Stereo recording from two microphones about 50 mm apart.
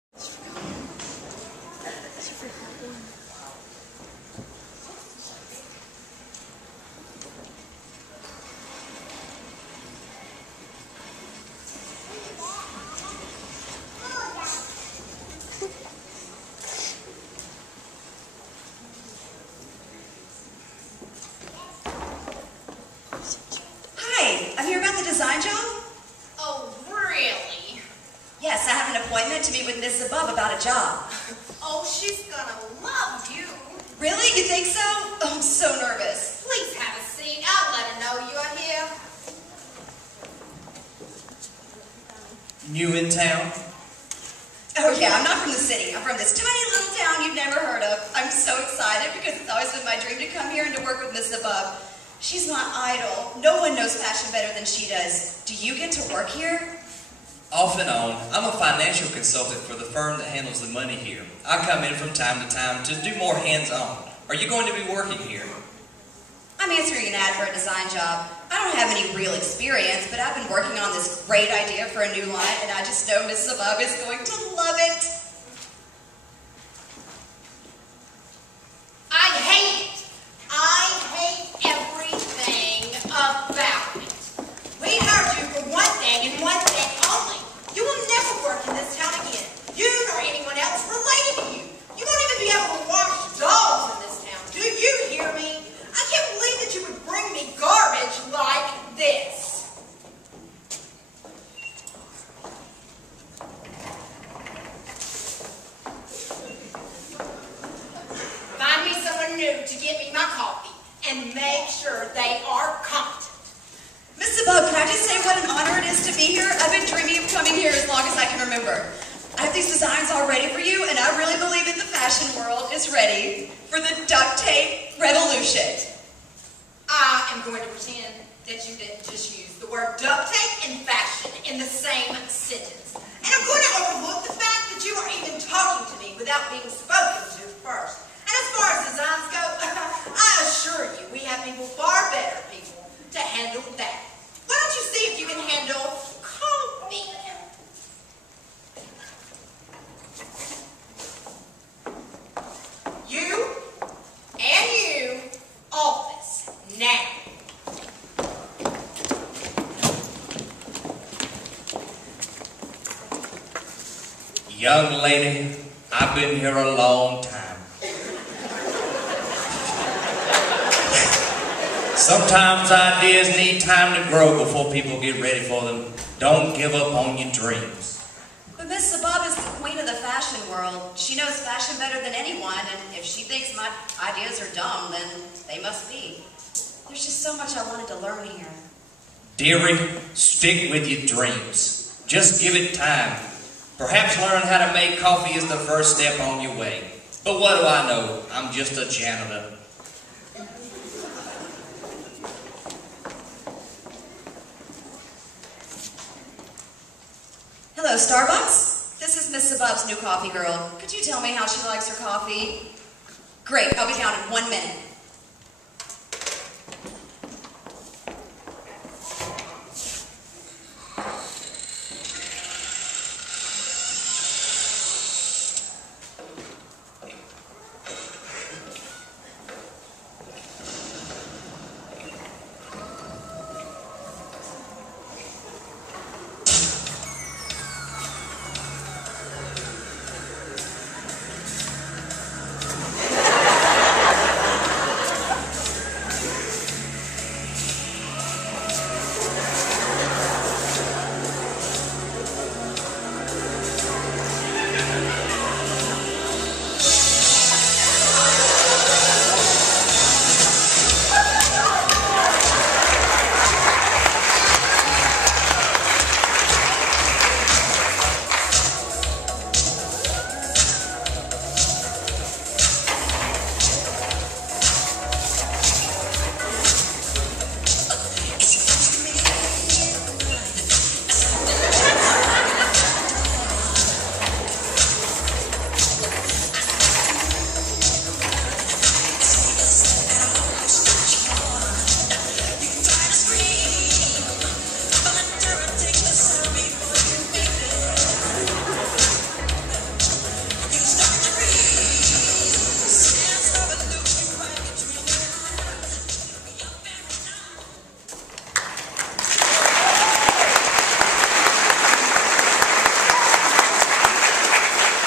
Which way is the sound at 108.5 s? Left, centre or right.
Centre.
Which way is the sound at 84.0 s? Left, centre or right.
Right.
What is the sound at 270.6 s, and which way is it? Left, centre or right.
Music, centre.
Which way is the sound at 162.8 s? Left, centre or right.
Right.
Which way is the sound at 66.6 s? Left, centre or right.
Centre.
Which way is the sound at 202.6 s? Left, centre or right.
Centre.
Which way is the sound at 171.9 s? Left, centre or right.
Centre.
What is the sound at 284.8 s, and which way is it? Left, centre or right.
Music, centre.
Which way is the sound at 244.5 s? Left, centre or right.
Centre.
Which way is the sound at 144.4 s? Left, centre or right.
Centre.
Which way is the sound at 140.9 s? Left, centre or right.
Centre.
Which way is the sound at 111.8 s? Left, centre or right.
Centre.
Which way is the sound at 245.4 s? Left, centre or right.
Centre.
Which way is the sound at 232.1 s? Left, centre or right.
Centre.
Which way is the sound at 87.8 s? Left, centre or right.
Centre.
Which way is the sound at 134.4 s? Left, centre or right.
Centre.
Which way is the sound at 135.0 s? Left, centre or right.
Centre.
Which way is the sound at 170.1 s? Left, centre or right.
Left.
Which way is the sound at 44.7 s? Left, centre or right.
Centre.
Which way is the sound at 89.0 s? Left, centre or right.
Centre.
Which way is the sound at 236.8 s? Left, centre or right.
Centre.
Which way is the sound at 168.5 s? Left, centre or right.
Left.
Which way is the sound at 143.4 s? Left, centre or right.
Left.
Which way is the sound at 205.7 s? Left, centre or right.
Centre.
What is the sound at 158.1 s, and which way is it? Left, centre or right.
Horse, centre.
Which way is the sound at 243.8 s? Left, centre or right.
Left.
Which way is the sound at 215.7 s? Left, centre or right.
Centre.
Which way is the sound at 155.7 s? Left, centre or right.
Centre.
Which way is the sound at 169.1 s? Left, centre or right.
Left.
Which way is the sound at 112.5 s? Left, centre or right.
Left.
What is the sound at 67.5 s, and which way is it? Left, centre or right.
A woman's voice, centre.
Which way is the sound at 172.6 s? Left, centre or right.
Centre.